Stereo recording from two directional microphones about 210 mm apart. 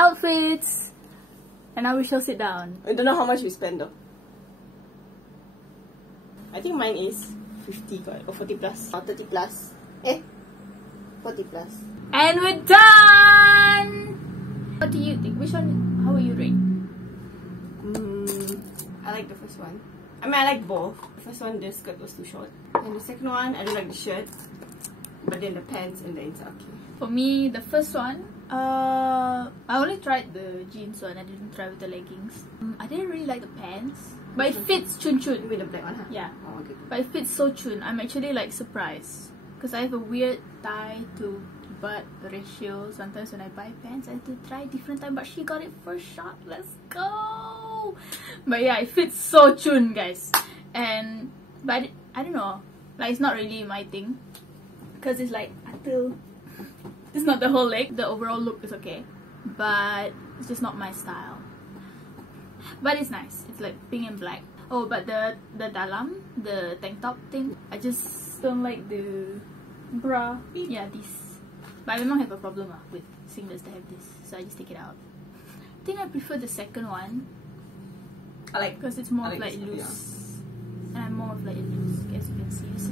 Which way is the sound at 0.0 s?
10° right (ahead or behind).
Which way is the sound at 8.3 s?
35° left (ahead or behind).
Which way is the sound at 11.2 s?
15° left (ahead or behind).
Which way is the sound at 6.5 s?
20° left (ahead or behind).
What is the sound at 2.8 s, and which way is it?
A woman's voice, 15° left (ahead or behind).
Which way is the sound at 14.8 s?
Centre (ahead or behind).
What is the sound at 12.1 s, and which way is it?
Child singing, centre (ahead or behind).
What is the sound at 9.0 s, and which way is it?
A woman's voice, 15° left (ahead or behind).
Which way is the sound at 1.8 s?
10° right (ahead or behind).